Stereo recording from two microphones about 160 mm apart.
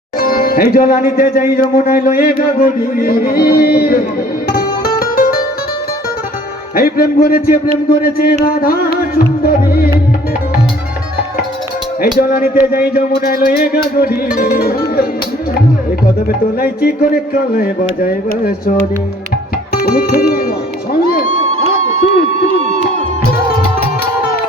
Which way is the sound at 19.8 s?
65° left (ahead or behind).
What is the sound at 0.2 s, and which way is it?
Speech, 65° left (ahead or behind).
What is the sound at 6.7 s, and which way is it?
Speech, 65° left (ahead or behind).